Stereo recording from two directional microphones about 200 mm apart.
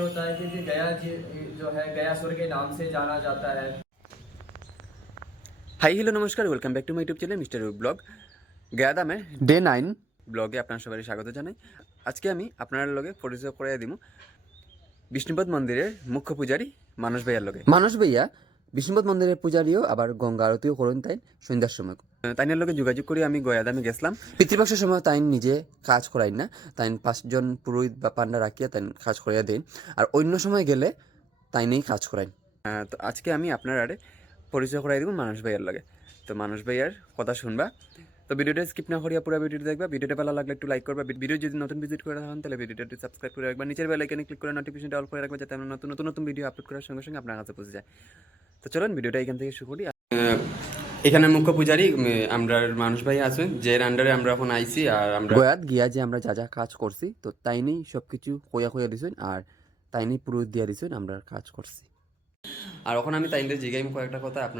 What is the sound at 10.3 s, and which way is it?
Speech, 5° left (ahead or behind).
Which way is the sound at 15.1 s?
5° left (ahead or behind).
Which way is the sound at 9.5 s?
15° right (ahead or behind).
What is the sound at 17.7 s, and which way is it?
A man's voice, 25° right (ahead or behind).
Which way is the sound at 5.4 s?
5° left (ahead or behind).